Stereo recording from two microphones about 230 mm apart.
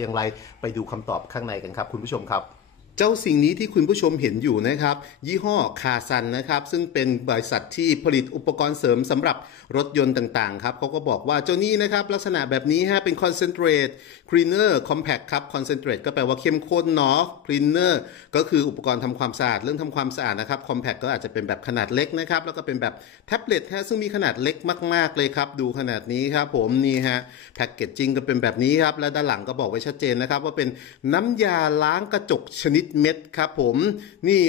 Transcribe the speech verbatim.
อย่างไรไปดูคำตอบข้างในกันครับคุณผู้ชมครับเจ้าสิ่งนี้ที่คุณผู้ชมเห็นอยู่นะครับยี่ห้อคาซันนะครับซึ่งเป็นบริษัทที่ผลิตอุปกรณ์เสริมสำหรับรถยนต์ต่างๆครับเขาก็บอกว่าเจ้านี้นะครับลักษณะแบบนี้ฮะเป็น Concentrate Cleaner Compact ครับ Concentrate ก็แปลว่าเข้มข้นเนาะ Cleaner ก็คืออุปกรณ์ทำความสะอาดเรื่องทำความสะอาดนะครับ Compact ก็อาจจะเป็นแบบขนาดเล็กนะครับแล้วก็เป็นแบบแท็บเล็ตฮะซึ่งมีขนาดเล็กมากๆเลยครับดูขนาดนี้ครับผมนี่ฮะแพ็กเกจจิ้งก็เป็นแบบนี้ครับและด้านหลังก็บอกไว้ชัดเจนนะครับว่าเป็นน้ำยาล้างกระจกชนิดเม็ดครับผมนี่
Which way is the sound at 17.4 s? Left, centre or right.
Left.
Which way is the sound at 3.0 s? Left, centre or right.
Left.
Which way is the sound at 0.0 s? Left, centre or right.
Centre.